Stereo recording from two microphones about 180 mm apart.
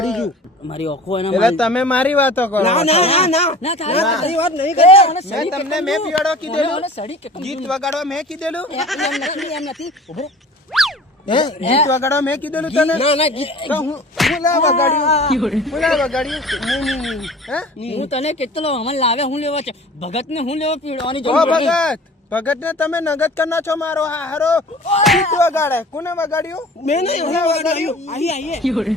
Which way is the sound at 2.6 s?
35° left (ahead or behind).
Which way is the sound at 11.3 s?
25° left (ahead or behind).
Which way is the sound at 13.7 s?
10° left (ahead or behind).